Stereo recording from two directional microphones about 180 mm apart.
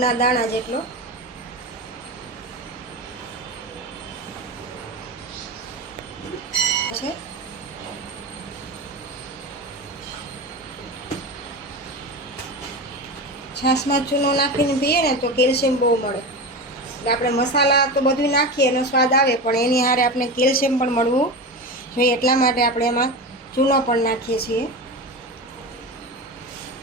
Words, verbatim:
ના દાણા જેટલો છે છાશમાં ચૂનો નાખીને પીએ ને તો કેલ્શિયમ બહુ મળે. એટલે આપણે મસાલા તો બધું નાખીએ એનો સ્વાદ આવે, પણ એની હારે આપણે કેલ્શિયમ પણ મળવું જોઈએ, એટલા માટે આપણે એમાં ચૂનો પણ નાખીએ છીએ.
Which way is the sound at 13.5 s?
65° left (ahead or behind).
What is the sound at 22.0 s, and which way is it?
A woman's voice, 55° left (ahead or behind).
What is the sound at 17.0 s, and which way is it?
A woman's voice, 65° left (ahead or behind).